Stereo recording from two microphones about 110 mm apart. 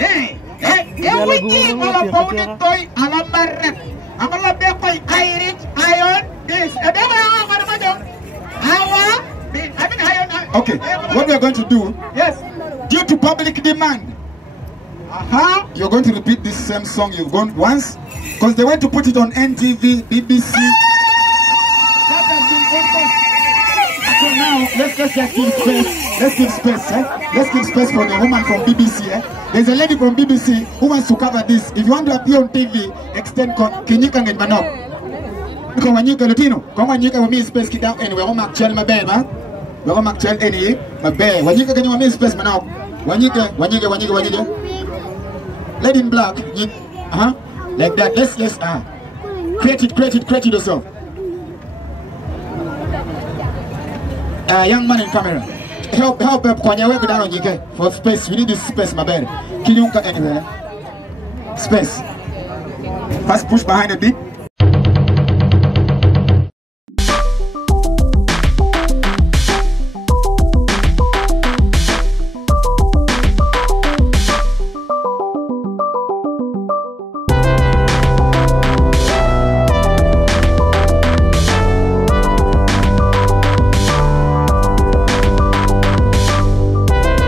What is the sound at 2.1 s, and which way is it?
Speech, 40° left (ahead or behind).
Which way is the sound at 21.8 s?
35° left (ahead or behind).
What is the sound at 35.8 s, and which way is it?
A man's voice, 35° left (ahead or behind).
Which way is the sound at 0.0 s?
30° left (ahead or behind).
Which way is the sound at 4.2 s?
35° left (ahead or behind).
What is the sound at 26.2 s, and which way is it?
Speech, 25° left (ahead or behind).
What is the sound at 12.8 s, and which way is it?
A man's voice, 35° left (ahead or behind).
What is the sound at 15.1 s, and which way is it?
Speech, 35° left (ahead or behind).